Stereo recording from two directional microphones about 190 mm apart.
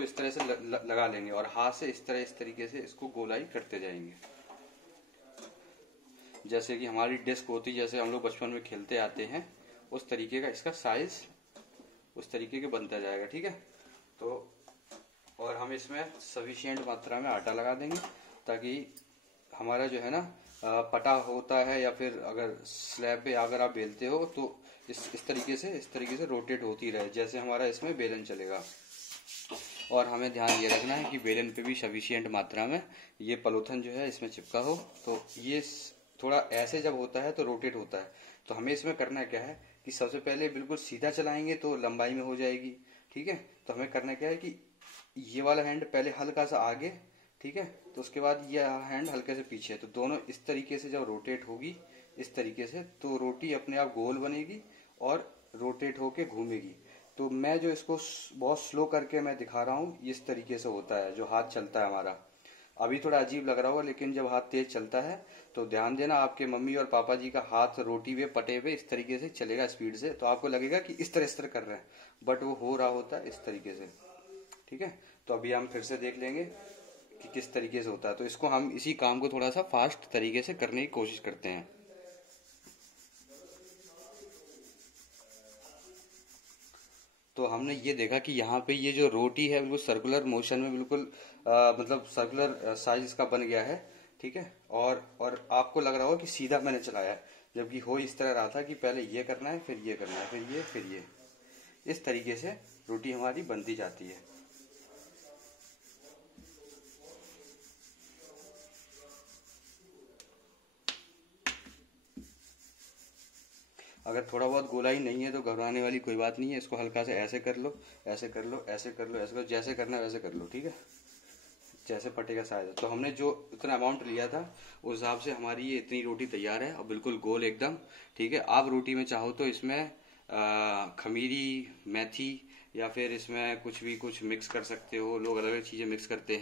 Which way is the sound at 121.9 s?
45° left (ahead or behind).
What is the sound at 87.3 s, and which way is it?
Speech, 50° left (ahead or behind).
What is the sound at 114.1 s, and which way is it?
Speech, 45° left (ahead or behind).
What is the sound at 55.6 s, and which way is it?
Speech, 50° left (ahead or behind).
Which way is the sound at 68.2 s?
50° left (ahead or behind).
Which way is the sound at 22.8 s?
50° left (ahead or behind).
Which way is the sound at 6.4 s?
55° left (ahead or behind).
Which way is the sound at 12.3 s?
55° left (ahead or behind).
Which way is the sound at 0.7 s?
55° left (ahead or behind).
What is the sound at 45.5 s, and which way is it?
Speech, 50° left (ahead or behind).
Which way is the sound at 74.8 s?
45° left (ahead or behind).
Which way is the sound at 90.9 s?
50° left (ahead or behind).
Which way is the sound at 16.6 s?
50° left (ahead or behind).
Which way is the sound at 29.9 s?
50° left (ahead or behind).